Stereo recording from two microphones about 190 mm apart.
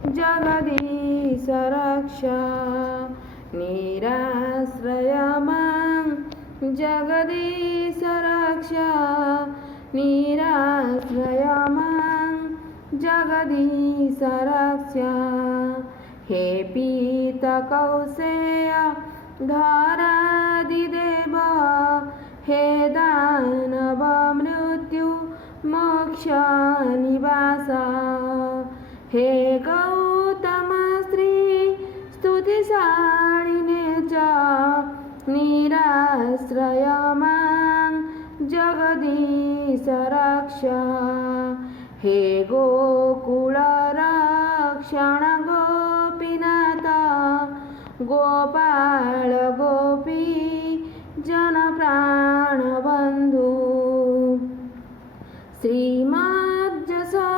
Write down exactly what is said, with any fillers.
జగదీశ రక్ష నిరాశ్రయమం జగదీశ రక్ష నిరాశ్రయమం జగదీశ రక్ష हे पीत कौसेय धारादिदेव हे दानव मृत्यु मोक्ष निवास हे गौतम श्री स्तुतिशालिने च निराश्रयमं जगदीश रक्ष हे गोकुल रक्षण गोपीनाथ गोपाल गोपी जन प्राणबंधु श्रीमद्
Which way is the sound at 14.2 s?
45° left (ahead or behind).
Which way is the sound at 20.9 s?
50° left (ahead or behind).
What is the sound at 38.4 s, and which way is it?
Music, 50° left (ahead or behind).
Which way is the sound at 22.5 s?
45° left (ahead or behind).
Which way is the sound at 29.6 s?
50° left (ahead or behind).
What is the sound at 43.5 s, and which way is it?
Female singing, 50° left (ahead or behind).